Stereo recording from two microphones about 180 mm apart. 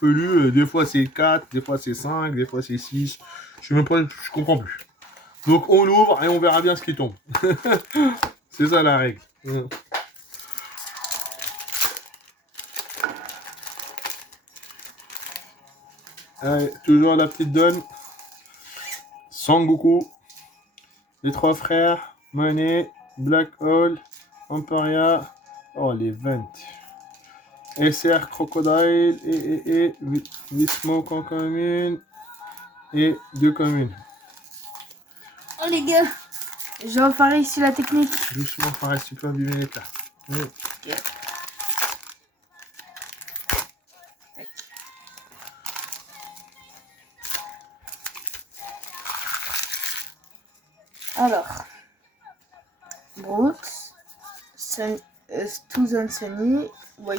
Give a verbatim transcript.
pelu, des fois c'est quatre, des fois c'est cinq, des fois c'est six. Je sais même pas, je comprends plus. Donc on l'ouvre et on verra bien ce qui tombe. C'est ça la règle. Allez, toujours la petite donne. Sangoku. Les trois frères. Money. Black Hole. Emporia. Oh, les ventes. S R Crocodile. Et, et, et. Wismoke en commune. Et deux communes. Oh les gars. Je vais faire ici la technique. Doucement, Fares, tu peux abîmer l'état. Oui. Okay. Alors, Brooks, Sun, euh, Susan Sunny, White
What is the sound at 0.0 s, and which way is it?
Speech, 60° left (ahead or behind).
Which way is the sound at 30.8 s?
50° left (ahead or behind).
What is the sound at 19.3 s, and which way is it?
Speech, 45° left (ahead or behind).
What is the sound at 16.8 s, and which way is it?
Speech, 55° left (ahead or behind).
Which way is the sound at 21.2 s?
45° left (ahead or behind).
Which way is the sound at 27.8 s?
50° left (ahead or behind).